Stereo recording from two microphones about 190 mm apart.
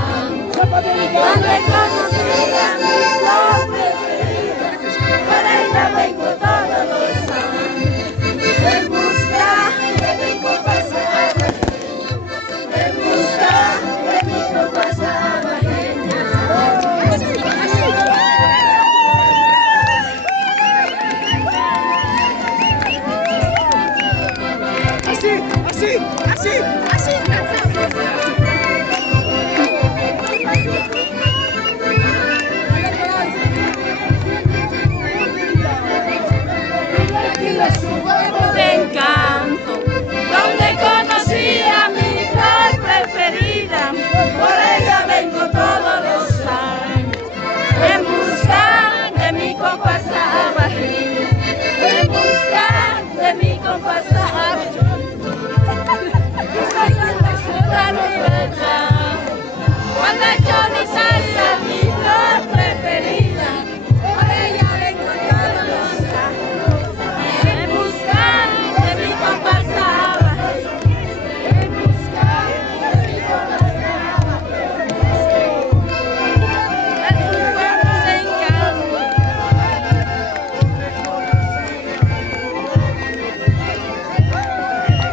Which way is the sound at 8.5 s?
60° right (ahead or behind).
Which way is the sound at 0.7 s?
30° right (ahead or behind).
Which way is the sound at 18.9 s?
30° left (ahead or behind).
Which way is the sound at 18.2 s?
55° left (ahead or behind).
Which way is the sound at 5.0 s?
55° left (ahead or behind).